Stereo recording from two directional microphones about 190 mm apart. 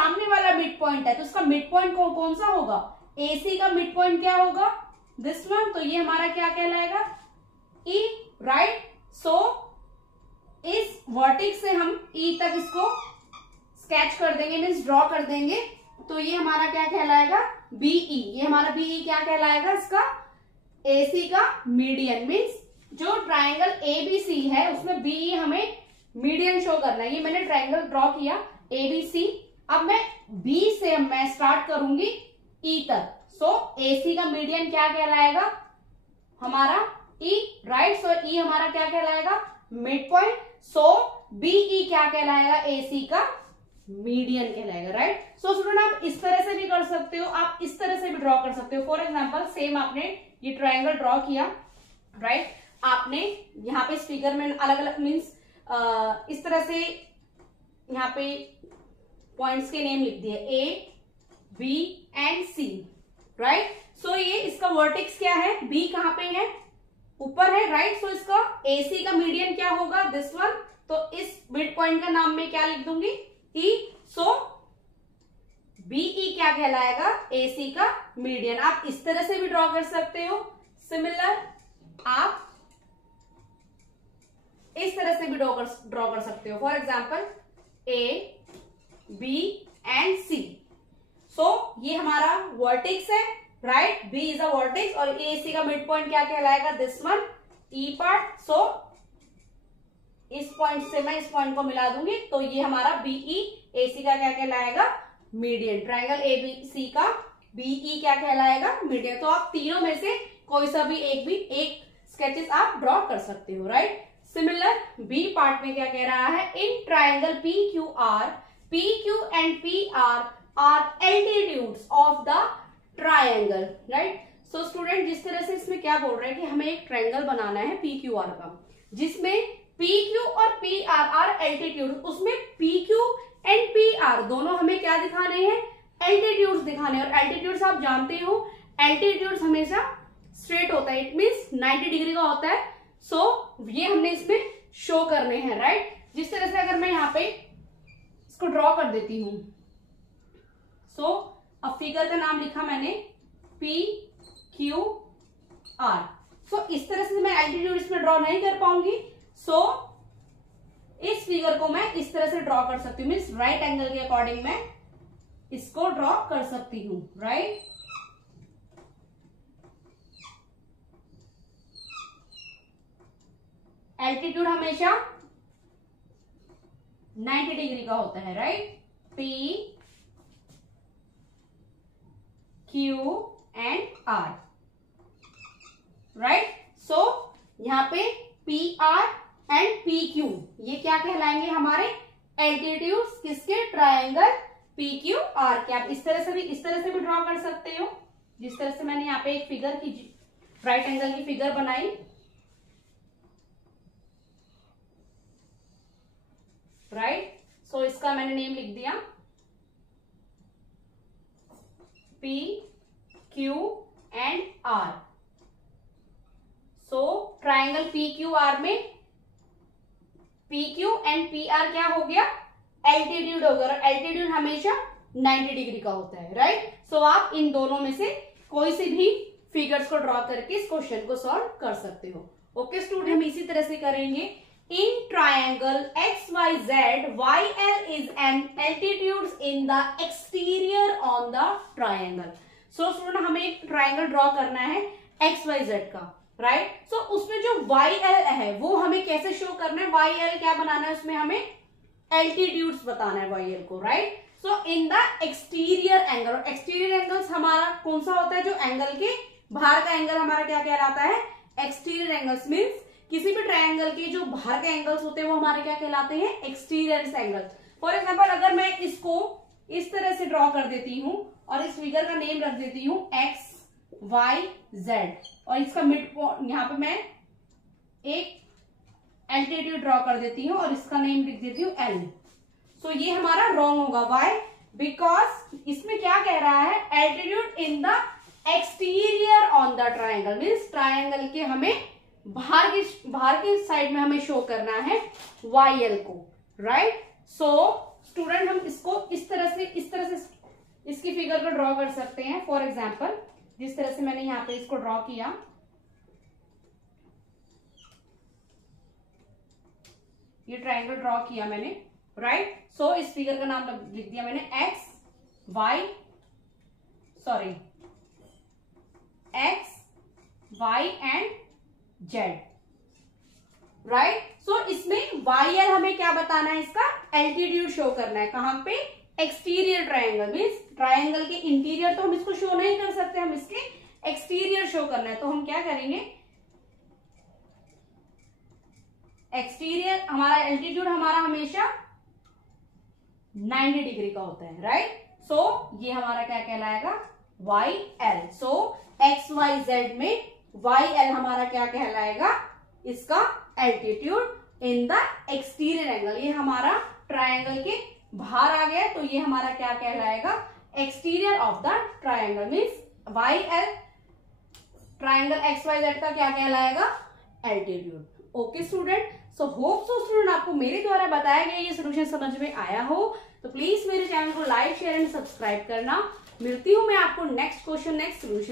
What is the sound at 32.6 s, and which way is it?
A woman's voice, 15° right (ahead or behind).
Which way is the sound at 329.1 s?
5° right (ahead or behind).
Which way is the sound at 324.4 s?
20° right (ahead or behind).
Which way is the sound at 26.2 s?
15° right (ahead or behind).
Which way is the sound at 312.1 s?
10° right (ahead or behind).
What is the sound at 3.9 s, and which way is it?
A woman's voice, 15° right (ahead or behind).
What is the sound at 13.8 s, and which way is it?
A woman's voice, 15° right (ahead or behind).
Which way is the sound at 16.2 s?
15° right (ahead or behind).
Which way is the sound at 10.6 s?
15° right (ahead or behind).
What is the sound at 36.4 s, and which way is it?
A child's voice, 15° right (ahead or behind).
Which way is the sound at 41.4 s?
15° right (ahead or behind).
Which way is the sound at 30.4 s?
15° right (ahead or behind).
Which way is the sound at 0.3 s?
15° right (ahead or behind).